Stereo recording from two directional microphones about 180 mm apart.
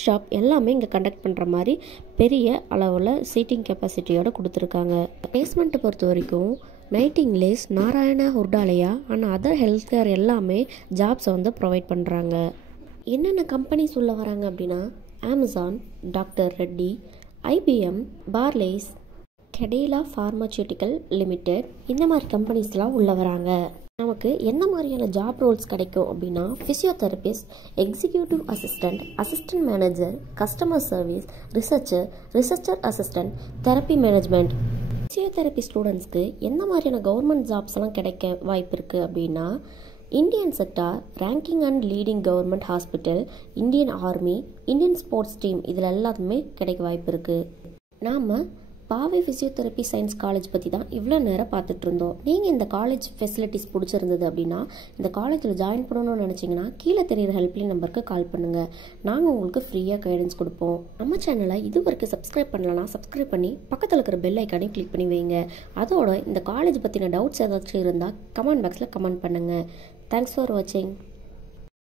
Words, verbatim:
Shop எல்லாமே இங்கே conduct பண்ணுற மாதிரி பெரிய அளவில் சீட்டிங் கெப்பாசிட்டியோடு கொடுத்துருக்காங்க. பிளேஸ்மெண்ட்டை பொறுத்த வரைக்கும் நைட்டிங்லேஸ், Narayana ஹுர்டாலயா and other health care எல்லாமே ஜாப்ஸை வந்து ப்ரொவைட் பண்ணுறாங்க. என்னென்ன கம்பெனிஸ் உள்ள வராங்க அப்படின்னா Amazon, doctor Reddy, IBM, பார்லேஸ், கெடேலா pharmaceutical limited இந்த மாதிரி கம்பெனிஸ்லாம் உள்ள வராங்க. நமக்கு என்ன மாதிரியான ஜாப் ரோல்ஸ் கிடைக்கும் அப்படின்னா physiotherapist, executive assistant, assistant manager, customer service, researcher, researcher assistant, therapy management. Physiotherapy ஸ்டூடெண்ட்ஸ்க்கு என்ன மாதிரியான கவர்மெண்ட் ஜாப்ஸ் எல்லாம் கிடைக்க வாய்ப்பு இருக்குது அப்படின்னா Indian sector, ranking and leading government hospital, Indian army, Indian sports team இதில் எல்லாத்துமே கிடைக்க வாய்ப்பு இருக்குது. நாம் பாவை ஃபிசியோதெரப்பி சயின்ஸ் காலேஜ் பற்றி தான் இவ்வளோ நேரம் பார்த்துட்டு இருந்தோம். நீங்கள் இந்த காலேஜ் ஃபெசிலிட்டிஸ் பிடிச்சிருந்தது அப்படின்னா இந்த காலேஜில் ஜாயின் பண்ணணும்னு நினச்சிங்கன்னா கீழே தெரியிற ஹெல்ப்லைன் நம்பருக்கு கால் பண்ணுங்கள். நாங்கள் உங்களுக்கு ஃப்ரீயாக கைடன்ஸ் கொடுப்போம். நம்ம சேனலை இது வரைக்கும் சப்ஸ்கிரைப் பண்ணலன்னா சப்ஸ்கிரைப் பண்ணி பக்கத்தில் இருக்கிற பெல் ஐக்கானையும் கிளிக் பண்ணி வைங்க. அதோட இந்த காலேஜ் பற்றின டவுட்ஸ் ஏதாச்சும் இருந்தால் கமெண்ட் பாக்ஸில் கமெண்ட் பண்ணுங்கள். தேங்க்ஸ் ஃபார் வாட்சிங்.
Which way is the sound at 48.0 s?
35° right (ahead or behind).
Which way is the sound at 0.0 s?
40° right (ahead or behind).